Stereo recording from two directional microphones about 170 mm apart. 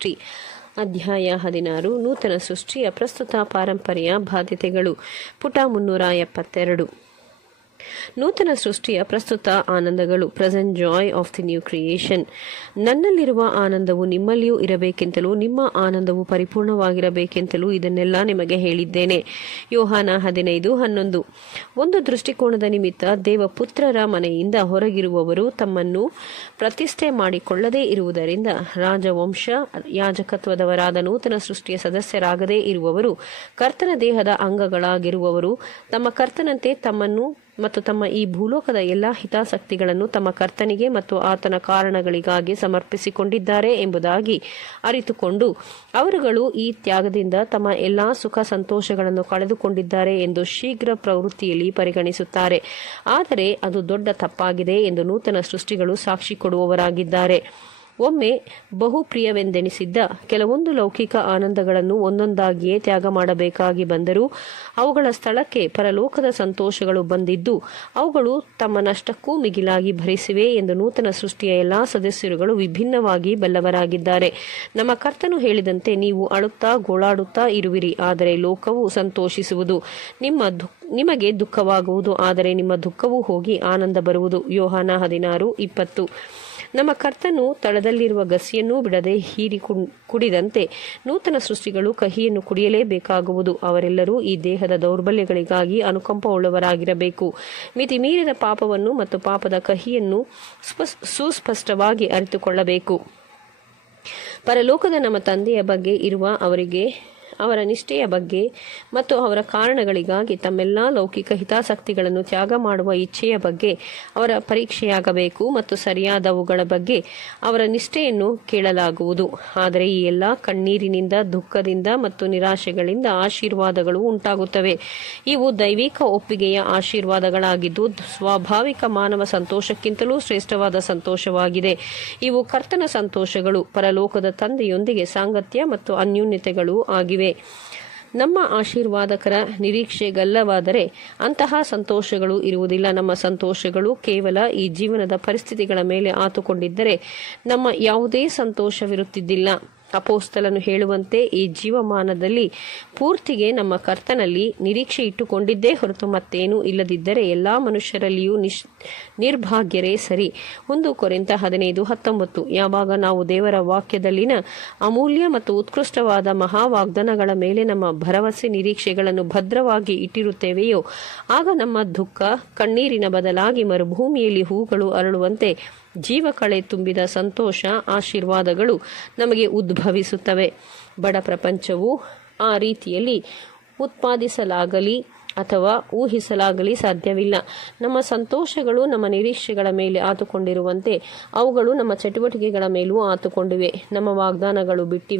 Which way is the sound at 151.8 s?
45° right (ahead or behind).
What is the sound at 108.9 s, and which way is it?
A woman's voice, 35° right (ahead or behind).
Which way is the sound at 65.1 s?
45° right (ahead or behind).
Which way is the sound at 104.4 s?
40° right (ahead or behind).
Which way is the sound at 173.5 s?
45° right (ahead or behind).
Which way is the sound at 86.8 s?
45° right (ahead or behind).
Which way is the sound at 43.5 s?
50° right (ahead or behind).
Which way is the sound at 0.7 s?
35° right (ahead or behind).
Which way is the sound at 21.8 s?
45° right (ahead or behind).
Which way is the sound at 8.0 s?
45° right (ahead or behind).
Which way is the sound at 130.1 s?
40° right (ahead or behind).